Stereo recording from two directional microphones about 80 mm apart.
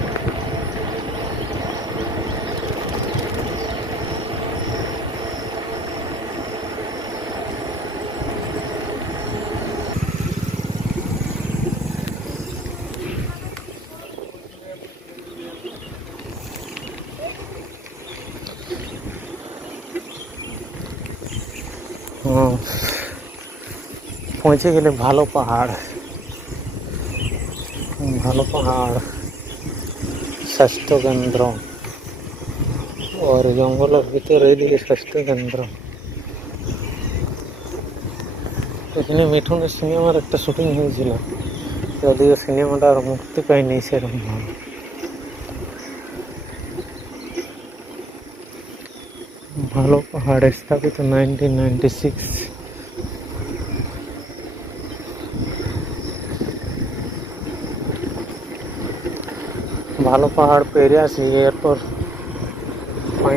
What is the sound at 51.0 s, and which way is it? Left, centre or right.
Speech, centre.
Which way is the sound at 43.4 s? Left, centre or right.
Right.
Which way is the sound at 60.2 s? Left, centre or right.
Right.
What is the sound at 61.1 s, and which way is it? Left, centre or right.
Speech, right.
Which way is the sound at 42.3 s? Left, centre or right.
Right.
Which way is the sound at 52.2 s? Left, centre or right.
Right.